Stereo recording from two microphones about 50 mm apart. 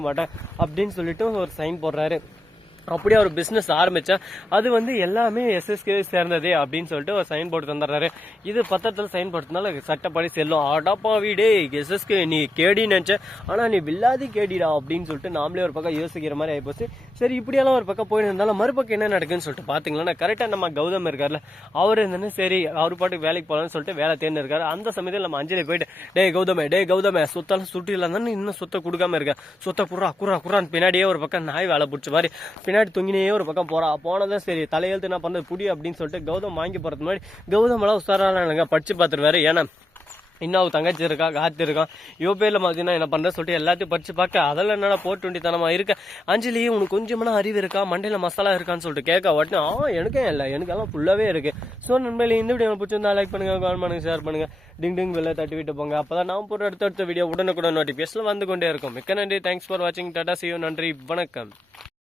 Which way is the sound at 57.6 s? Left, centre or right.
Centre.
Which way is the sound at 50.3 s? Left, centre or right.
Right.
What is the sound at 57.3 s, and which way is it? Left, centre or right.
Speech, right.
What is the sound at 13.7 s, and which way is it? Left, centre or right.
Speech, centre.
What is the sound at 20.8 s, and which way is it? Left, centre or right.
Speech, right.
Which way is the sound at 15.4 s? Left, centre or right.
Right.